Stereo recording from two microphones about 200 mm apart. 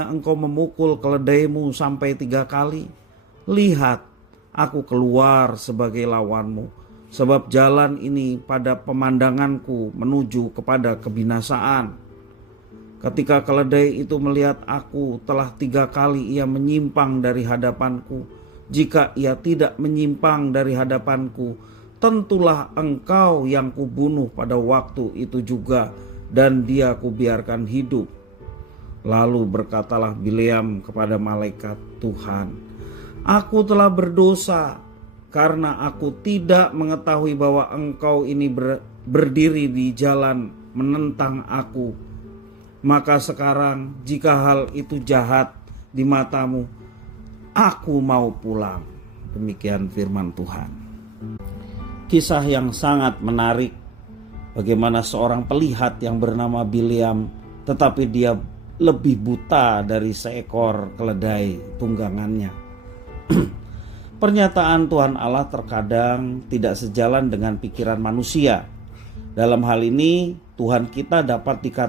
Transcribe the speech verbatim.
engkau memukul keledaimu sampai tiga kali? Lihat, aku keluar sebagai lawanmu, sebab jalan ini pada pemandanganku menuju kepada kebinasaan. Ketika keledai itu melihat aku telah tiga kali ia menyimpang dari hadapanku, jika ia tidak menyimpang dari hadapanku, tentulah engkau yang kubunuh pada waktu itu juga, dan dia kubiarkan hidup. Lalu berkatalah Bileam kepada malaikat Tuhan, aku telah berdosa karena aku tidak mengetahui bahwa engkau ini ber, berdiri di jalan menentang aku. Maka sekarang jika hal itu jahat di matamu, aku mau pulang. Demikian firman Tuhan. Kisah yang sangat menarik, bagaimana seorang pelihat yang bernama Bileam, tetapi dia lebih buta dari seekor keledai tunggangannya. Pernyataan Tuhan Allah terkadang tidak sejalan dengan pikiran manusia. Dalam hal ini Tuhan kita dapat dikatakan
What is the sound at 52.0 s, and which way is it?
Speech, 25° right (ahead or behind).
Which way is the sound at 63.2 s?
25° right (ahead or behind).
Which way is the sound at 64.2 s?
30° right (ahead or behind).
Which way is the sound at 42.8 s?
50° right (ahead or behind).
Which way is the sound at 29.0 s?
50° right (ahead or behind).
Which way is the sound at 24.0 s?
50° right (ahead or behind).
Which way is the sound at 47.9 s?
50° right (ahead or behind).